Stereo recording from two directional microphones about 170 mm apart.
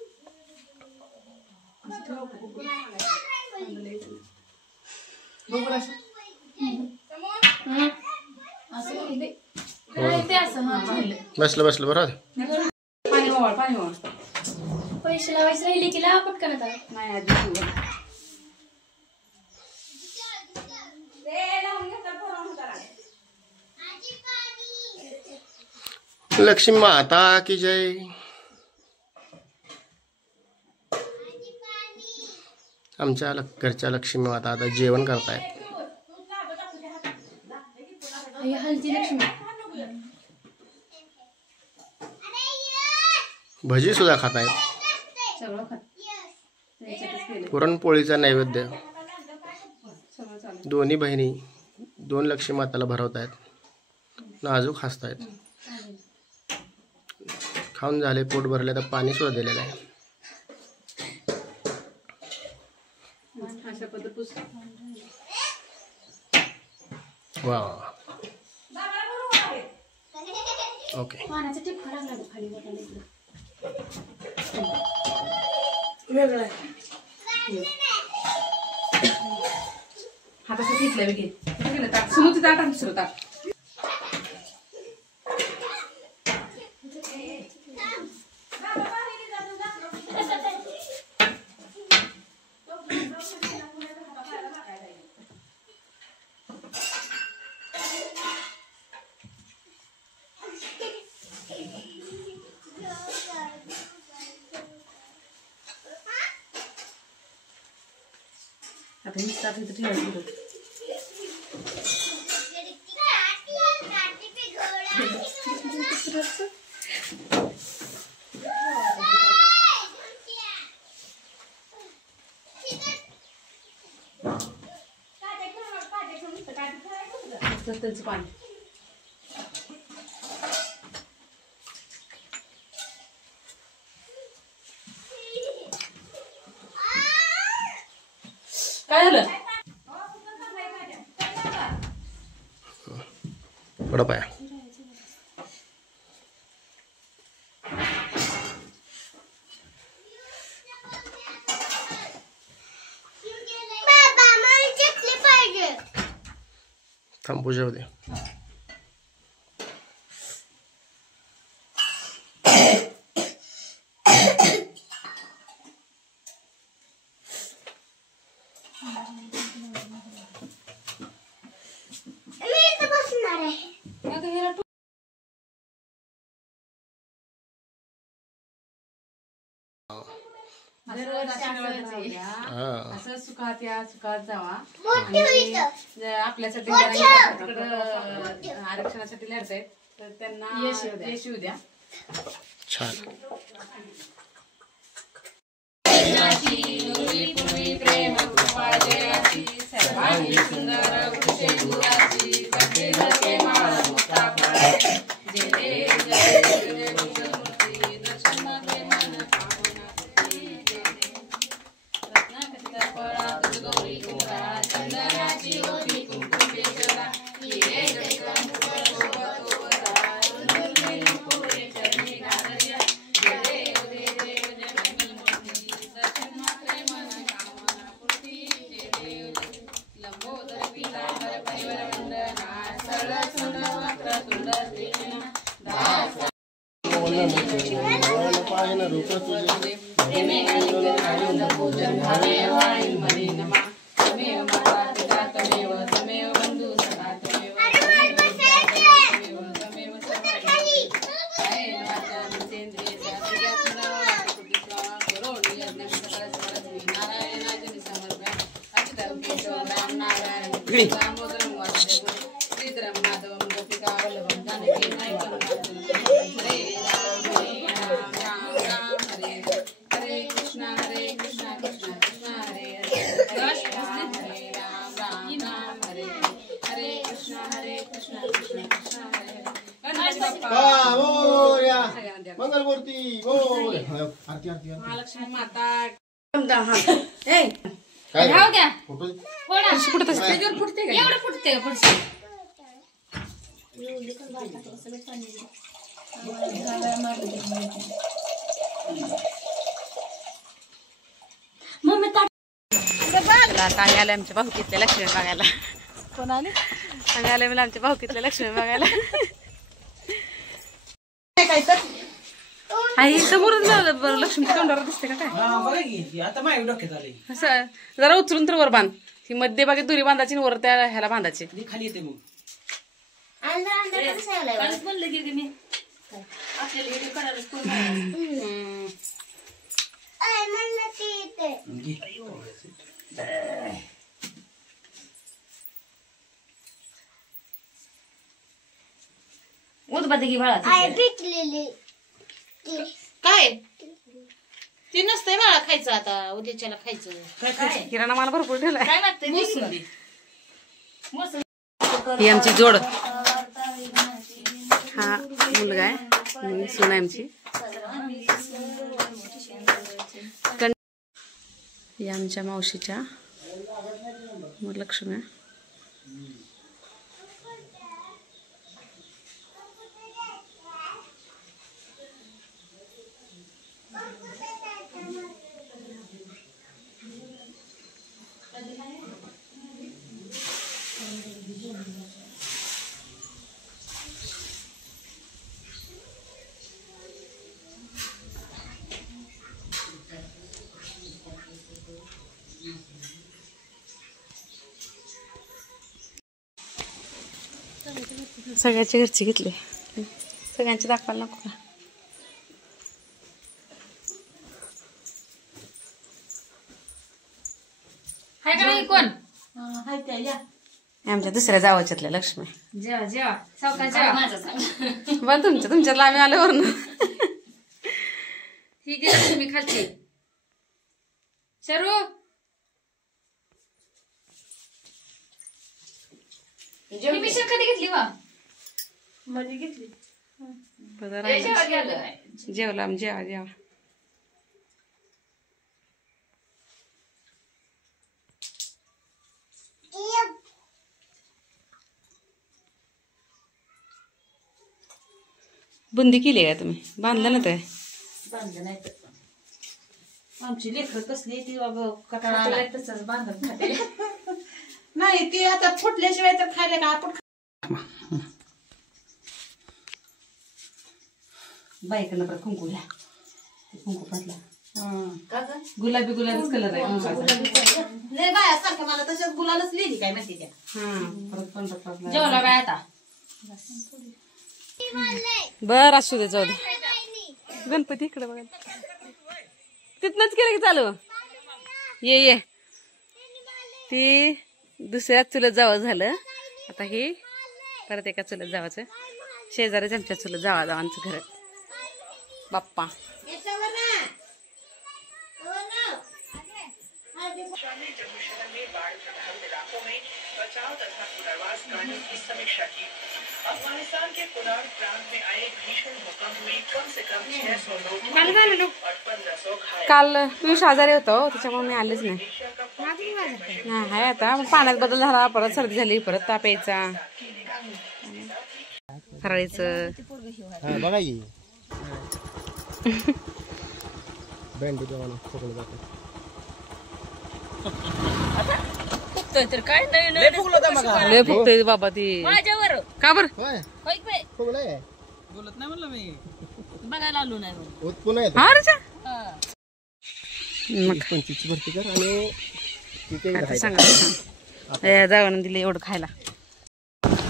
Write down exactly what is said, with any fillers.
बसलं बसलं बरं पाणी वाळ पाणी वाळ पैसे लावायचं राहिले की लावा पटकन आता नाही आधी लक्ष्मी माता की जय। आमच्या घरच्या लक्ष्मी माता आता जेवण करतायत। भजी सुद्धा खातायत। पुरणपोळीचा नैवेद्य दोन्ही बहिणी दोन लक्ष्मी माताला भरवतायत, नाजूक हसतायत। खाऊन झाले, पोट भरले, तर पाणी सुद्धा दिलेलं आहे। वा ओके वेगळं हाताचं घेतलं वेगळे समोरचं ताट आणि दुसरं ताट आता ही ताट इथं ठेवायचं त्यांचं पाणी काय झालं बड़ा पाया थांब पूजा होते असं सुखात या सुखात जावा आपल्यासाठी आरक्षणासाठी लढतायत तर त्यांना यश येऊ द्या। छान प्रेम कृपा जयाची सर्वांगी सुंदर गुराची मंगलमूर्ती आरती आरती महालक्ष्मी माता फुटते का एवढं फुटते का उल्लीकडे भातात सगळं पाणी आम्हाला दहा वेळा मारलं. मम्मी आता आम्ही आले आमच्या भाऊकीतल्या लक्ष्मी बघायला. कोण आले? आम्ही आले मला आमच्या भाऊकीतल्या लक्ष्मी बघायला. काय तर आई समोरच बरं लक्ष्मीच्या तोंडावर दिसते का काय? आता माझ्या डोक्यात आले. असं जरा उचलून तर वर बांध. ही मध्ये बाकी दुरी बांधायची वर त्या ह्याला बांधायची. खाली येते मग म्हणलं की मी उदबाती की बाळा काय ती नसतंय बाळा खायचं. आता उद्याच्याला खायचं. किराणा मला भरपूर ठेवलाय. काय लागतंय? ही आमची जोड. हा मुलगा आहे सुना आमची. या आमच्या मावशीच्या लक्ष्म्या. सगळ्याच्या घरचे घेतले. सगळ्यांचे दाखवायला नको का? कोण आमच्या दुसऱ्या जावाच्यातल्या लक्ष्मी. बरं तुमच्या तुमच्यातला आम्ही आलो वरून. ठीक आहे तुम्ही खालची शरू मिशन कधी घेतली वा मध्ये घेतली. जेवला आम्ही जेवा जेवा. बुंदी केली का तुम्ही? बांधलं ना ते? बांधलं नाही तर आमची लेकर कसली ती बाबा कटाळा तसंच बांधून खाते. नाही ती आता फुटल्याशिवाय तर खायला का आपण. बायकांना परत कुंकू घ्या. कुंकू पाटला का ग? गुलाबी गुलाबीच कलर आहे. लय बाया सारखं मला तशाच गुलालच लिहिली काय माहिती त्या. परत पण जेवला बाय आता. बर असू दे जाऊ दे. गणपती इकडे बघा तिथनच केलं की चालू. ये ये ती दुसऱ्या चुलत जावं झालं. आता हे परत एका चुलत जावाचं शेजारीच आमच्या चुलत जावा जावांचं घर. बाप्पा अफगानिस्तान के कुनार प्रांत में आए भीषण भूकंप में कम से कम छह सौ लोग और पंद्रह सौ घायल. काल विष आजारी होतो त्याच्यामुळे मी आलेच नाही. हाय आता पाण्यात बदल झाला. परत सर्दी झाली. परत ताप यायचा. फराळीचं बघा तर काय लय फुगतोय बाबा ती माझ्यावर. का बर बोलत नाही म्हणलं मी बघायला आलो नाही. सांगा जावं दिले एवढं खायला.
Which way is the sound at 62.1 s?
Centre (ahead or behind).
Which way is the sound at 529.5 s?
80° left.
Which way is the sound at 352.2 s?
30° left (ahead or behind).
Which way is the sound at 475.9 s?
25° left (ahead or behind).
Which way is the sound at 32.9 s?
5° left (ahead or behind).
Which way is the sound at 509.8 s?
5° left (ahead or behind).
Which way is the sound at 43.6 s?
5° left (ahead or behind).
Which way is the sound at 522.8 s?
20° left (ahead or behind).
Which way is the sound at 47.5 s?
Centre (ahead or behind).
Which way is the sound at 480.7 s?
5° left (ahead or behind).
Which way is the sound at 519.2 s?
5° right (ahead or behind).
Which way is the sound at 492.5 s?
20° left (ahead or behind).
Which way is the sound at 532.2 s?
65° left (ahead or behind).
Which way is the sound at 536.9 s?
10° right (ahead or behind).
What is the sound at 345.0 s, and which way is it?
A woman's voice, 40° left (ahead or behind).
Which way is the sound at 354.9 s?
15° left (ahead or behind).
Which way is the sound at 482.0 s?
30° left (ahead or behind).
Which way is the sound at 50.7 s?
5° left (ahead or behind).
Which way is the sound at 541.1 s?
55° right (ahead or behind).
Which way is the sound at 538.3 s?
10° left (ahead or behind).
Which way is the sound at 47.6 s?
5° left (ahead or behind).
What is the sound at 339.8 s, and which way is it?
A woman's voice, 25° left (ahead or behind).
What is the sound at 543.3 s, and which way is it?
Speech, centre (ahead or behind).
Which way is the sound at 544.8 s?
20° left (ahead or behind).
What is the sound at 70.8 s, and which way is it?
Speech, centre (ahead or behind).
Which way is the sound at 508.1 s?
55° left (ahead or behind).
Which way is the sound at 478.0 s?
15° left (ahead or behind).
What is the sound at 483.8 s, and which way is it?
Speech, 15° left (ahead or behind).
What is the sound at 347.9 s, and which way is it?
Speech, 5° left (ahead or behind).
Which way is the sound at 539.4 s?
45° right (ahead or behind).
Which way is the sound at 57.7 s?
5° left (ahead or behind).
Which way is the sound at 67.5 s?
Centre (ahead or behind).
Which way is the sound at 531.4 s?
15° right (ahead or behind).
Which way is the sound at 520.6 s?
50° right (ahead or behind).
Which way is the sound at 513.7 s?
15° left (ahead or behind).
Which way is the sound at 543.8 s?
15° right (ahead or behind).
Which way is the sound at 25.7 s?
5° left (ahead or behind).